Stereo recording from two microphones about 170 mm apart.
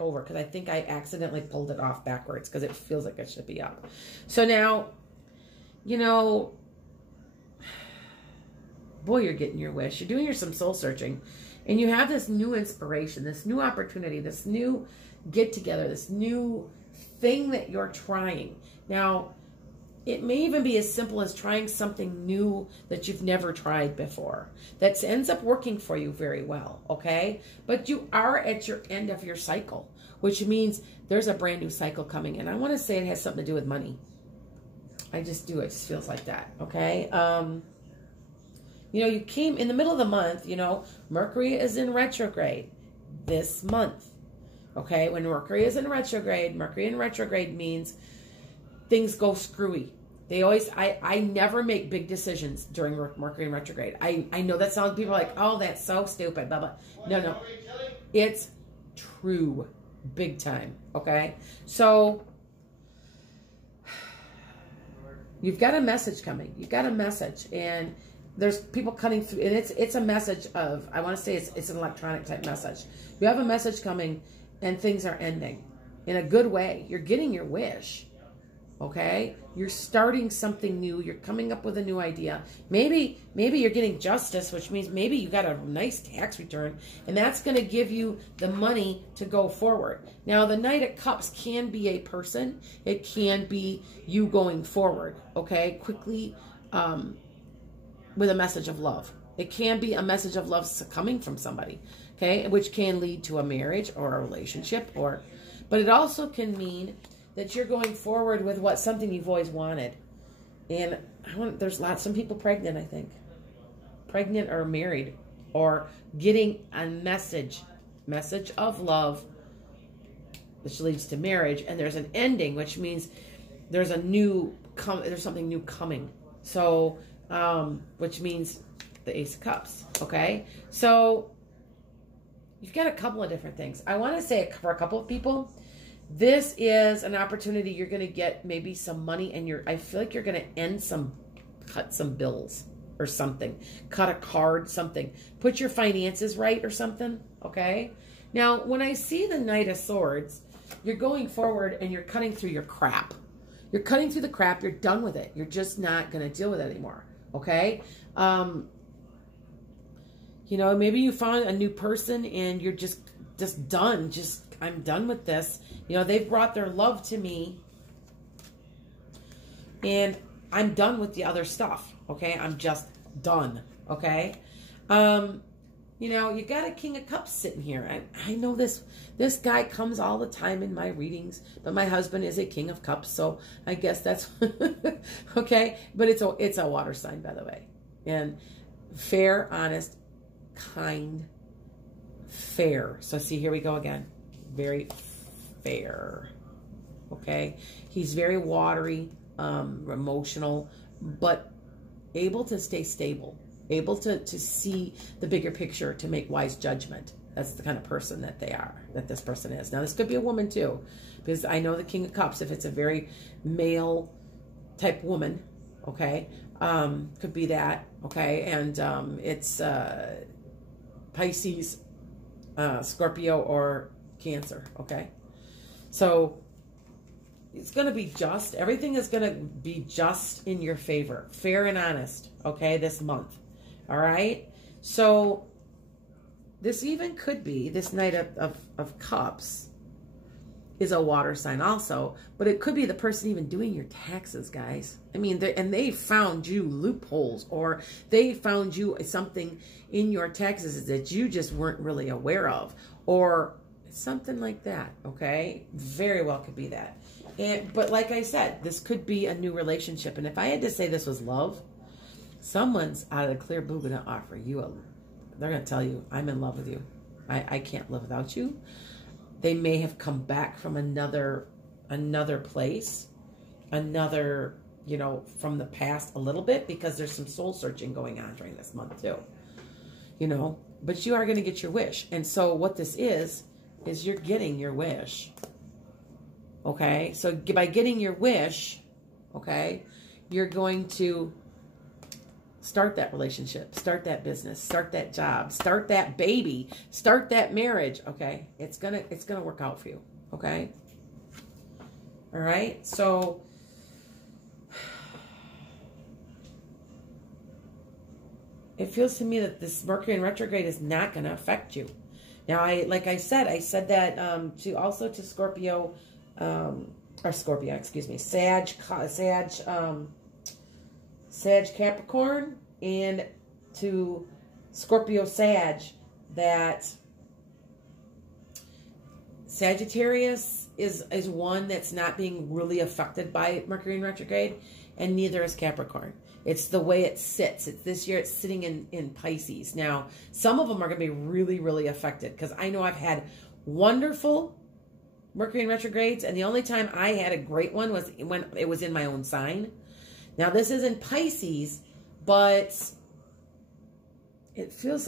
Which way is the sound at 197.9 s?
30° left (ahead or behind).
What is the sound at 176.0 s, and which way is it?
Speech, 35° left (ahead or behind).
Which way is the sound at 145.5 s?
30° left (ahead or behind).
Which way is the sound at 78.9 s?
20° left (ahead or behind).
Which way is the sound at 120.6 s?
35° left (ahead or behind).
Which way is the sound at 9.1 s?
30° left (ahead or behind).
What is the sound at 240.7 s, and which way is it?
Speech, 25° left (ahead or behind).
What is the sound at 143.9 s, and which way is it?
Speech, 30° left (ahead or behind).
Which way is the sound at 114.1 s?
35° left (ahead or behind).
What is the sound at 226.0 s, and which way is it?
Speech, 35° left (ahead or behind).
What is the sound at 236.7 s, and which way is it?
Speech, 25° left (ahead or behind).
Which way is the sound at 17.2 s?
25° left (ahead or behind).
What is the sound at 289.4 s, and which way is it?
Speech, 30° left (ahead or behind).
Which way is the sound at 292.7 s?
30° left (ahead or behind).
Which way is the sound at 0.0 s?
35° left (ahead or behind).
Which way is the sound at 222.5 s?
30° left (ahead or behind).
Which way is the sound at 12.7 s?
20° left (ahead or behind).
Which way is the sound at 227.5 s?
35° left (ahead or behind).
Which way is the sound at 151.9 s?
35° left (ahead or behind).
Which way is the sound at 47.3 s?
35° left (ahead or behind).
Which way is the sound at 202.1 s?
35° left (ahead or behind).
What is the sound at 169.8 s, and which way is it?
Speech, 35° left (ahead or behind).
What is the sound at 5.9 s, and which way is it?
Speech, 30° left (ahead or behind).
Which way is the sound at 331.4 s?
35° left (ahead or behind).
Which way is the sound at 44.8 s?
35° left (ahead or behind).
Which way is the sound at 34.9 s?
35° left (ahead or behind).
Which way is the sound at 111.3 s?
35° left (ahead or behind).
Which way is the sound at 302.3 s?
35° left (ahead or behind).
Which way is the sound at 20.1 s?
35° left (ahead or behind).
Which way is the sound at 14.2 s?
35° left (ahead or behind).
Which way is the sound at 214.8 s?
30° left (ahead or behind).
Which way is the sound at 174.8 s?
40° left (ahead or behind).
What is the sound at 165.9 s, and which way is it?
Speech, 35° left (ahead or behind).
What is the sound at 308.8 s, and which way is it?
Speech, 35° left (ahead or behind).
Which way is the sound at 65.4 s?
20° left (ahead or behind).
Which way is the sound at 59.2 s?
35° left (ahead or behind).